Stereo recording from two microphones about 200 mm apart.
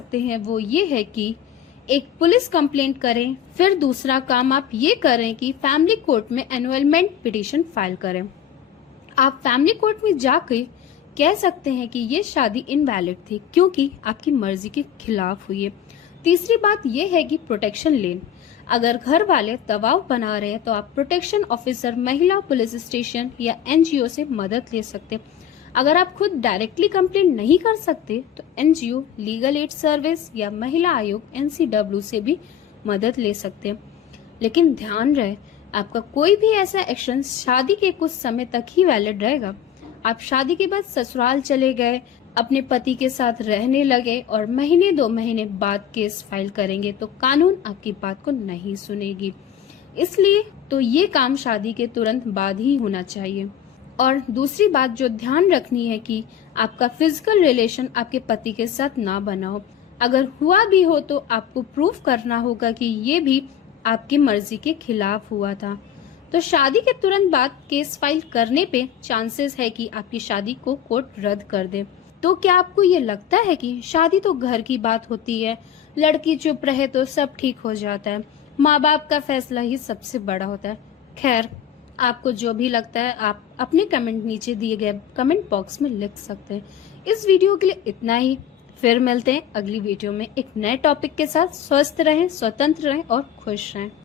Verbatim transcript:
सकते हैं वो ये है कि एक पुलिस कंप्लेंट करें, फिर दूसरा काम आप ये करें कि फैमिली कोर्ट में एनुअलमेंट पिटीशन फाइल करें। आप फैमिली कोर्ट में जाकर कह सकते हैं कि ये शादी इनवैलिड थी क्योंकि आपकी मर्जी के खिलाफ हुई है। तीसरी बात यह है कि प्रोटेक्शन लेन, अगर घर वाले दबाव बना रहे हैं तो आप प्रोटेक्शन ऑफिसर, महिला पुलिस स्टेशन या एनजीओ से मदद ले सकते। अगर आप खुद डायरेक्टली कंप्लेंट नहीं कर सकते तो एनजीओ, लीगल एड सर्विस या महिला आयोग एनसीडब्ल्यू से भी मदद ले सकते। लेकिन ध्यान रहे, आपका कोई भी ऐसा एक्शन शादी के कुछ समय तक ही वैलिड रहेगा। आप शादी के बाद ससुराल चले गए, अपने पति के साथ रहने लगे और महीने दो महीने बाद केस फाइल करेंगे तो कानून आपकी बात को नहीं सुनेगी। इसलिए तो ये काम शादी के तुरंत बाद ही होना चाहिए। और दूसरी बात जो ध्यान रखनी है कि आपका फिजिकल रिलेशन आपके पति के साथ ना बना हो। अगर हुआ भी हो तो आपको प्रूफ करना होगा कि ये भी आपकी मर्जी के खिलाफ हुआ था। तो शादी के तुरंत बाद केस फाइल करने पे चांसेस है कि आपकी शादी को कोर्ट रद्द कर दे। तो क्या आपको ये लगता है कि शादी तो घर की बात होती है, लड़की चुप रहे तो सब ठीक हो जाता है, माँ बाप का फैसला ही सबसे बड़ा होता है? खैर, आपको जो भी लगता है आप अपने कमेंट नीचे दिए गए कमेंट बॉक्स में लिख सकते हैं। इस वीडियो के लिए इतना ही, फिर मिलते हैं अगली वीडियो में एक नए टॉपिक के साथ। स्वस्थ रहें, स्वतंत्र रहें और खुश रहें।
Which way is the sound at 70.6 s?
35° left (ahead or behind).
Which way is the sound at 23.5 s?
40° left (ahead or behind).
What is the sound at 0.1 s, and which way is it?
A woman's voice, 40° left (ahead or behind).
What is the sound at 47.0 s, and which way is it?
A woman's voice, 40° left (ahead or behind).